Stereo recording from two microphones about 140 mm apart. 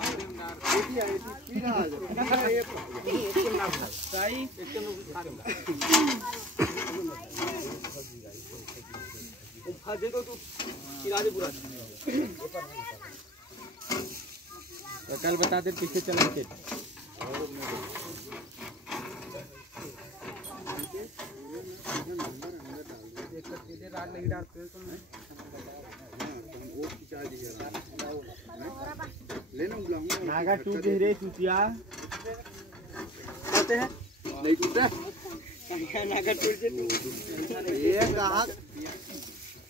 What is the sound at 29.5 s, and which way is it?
Speech, 90° right.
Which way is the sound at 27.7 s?
Centre (ahead or behind).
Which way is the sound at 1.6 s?
80° right.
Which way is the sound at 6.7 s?
15° left (ahead or behind).